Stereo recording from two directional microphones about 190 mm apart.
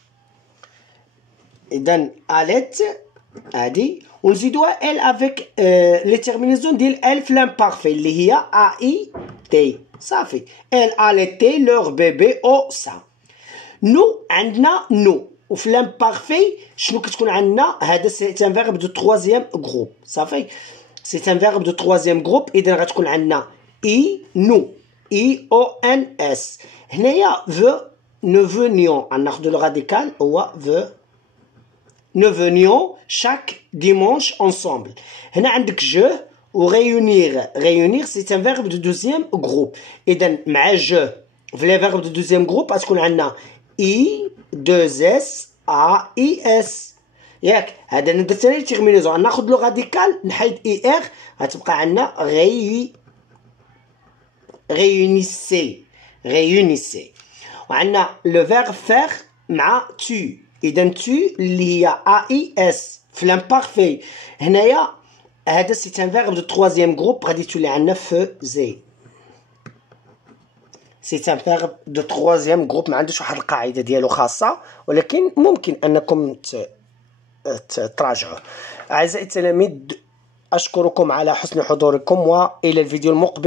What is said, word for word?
إذا أليت هادي ونزيدوها ال افيك لي تيرمينيزون ديال ال في لامبارفي اللي هي ا اي تي صافي. ال اليتي لور بيبي او سا. نو عندنا نو وفي لامبارفي شنو كتكون عندنا؟ هذا سي ان فيرب دو تروازيام غروب صافي. سي ان فيرب دو تروازيام غروب. اذا غتكون عندنا اي نو اي او ان اس. هنايا فو نو فونيون غناخدو لو راديكال هو فو nous venions chaque dimanche ensemble. هنا عندك جو و réunir. réunir c'est un verbe de deuxième groupe. إذا مع جو في les verbes de deuxième groupe غتكون عندنا i deux s a i s ياك. هذا ندير ثاني تيرمينيزون غناخد لو راديكال نحيد اي ار غتبقى عندنا غي réunissez réunissez. وعندنا لو verbe faire مع tu. إذا تو اللي هي ا اي اس في لامبارفي. هنايا هذا سي ان فيرب دو تروازيام جروب غادي تولي عندنا فوزي. سي ان فيرب دو تروازيام جروب ما عندوش واحد القاعده ديالو خاصه ولكن ممكن انكم تراجعوه. اعزائي التلاميذ اشكركم على حسن حضوركم والى الفيديو المقبل.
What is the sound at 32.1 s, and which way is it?
Speech, 40° left (ahead or behind).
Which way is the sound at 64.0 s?
35° left (ahead or behind).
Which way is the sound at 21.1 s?
40° left (ahead or behind).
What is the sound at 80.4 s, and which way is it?
Speech, 30° left (ahead or behind).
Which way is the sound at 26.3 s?
35° left (ahead or behind).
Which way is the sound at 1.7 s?
40° left (ahead or behind).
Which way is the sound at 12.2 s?
40° left (ahead or behind).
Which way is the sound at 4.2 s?
40° left (ahead or behind).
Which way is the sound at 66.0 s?
35° left (ahead or behind).